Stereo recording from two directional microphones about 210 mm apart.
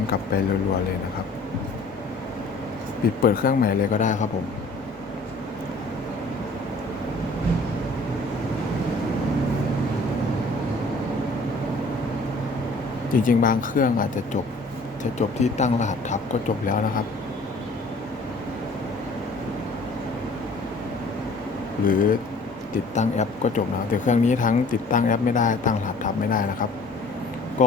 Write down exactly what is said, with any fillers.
กลับไปรัวๆเลยนะครับปิดเปิดเครื่องใหม่เลยก็ได้ครับผมจริงๆบางเครื่องอาจจะจบจะจบที่ตั้งรหัสทับก็จบแล้วนะครับหรือติดตั้งแอปก็จบแล้วแต่เครื่องนี้ทั้งติดตั้งแอปไม่ได้ตั้งรหัสทับไม่ได้นะครับก็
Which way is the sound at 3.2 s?
45° left (ahead or behind).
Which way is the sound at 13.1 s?
40° left (ahead or behind).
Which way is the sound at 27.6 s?
35° left (ahead or behind).